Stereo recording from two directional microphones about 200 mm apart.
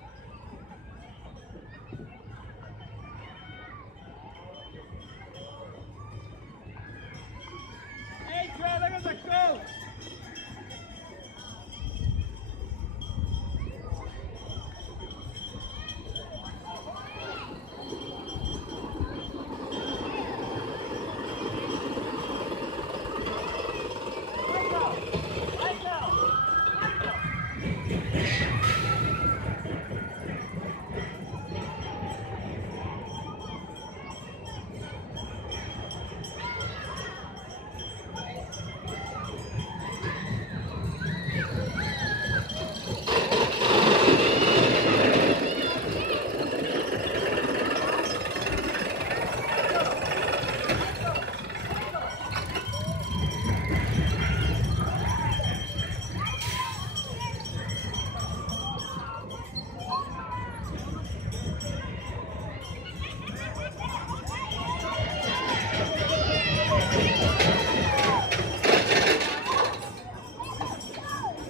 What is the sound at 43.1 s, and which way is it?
Train, 25° right (ahead or behind).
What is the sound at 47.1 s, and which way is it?
Vehicle, 50° right (ahead or behind).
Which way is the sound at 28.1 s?
45° right (ahead or behind).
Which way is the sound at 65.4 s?
40° right (ahead or behind).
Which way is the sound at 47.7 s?
55° right (ahead or behind).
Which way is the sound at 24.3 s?
30° right (ahead or behind).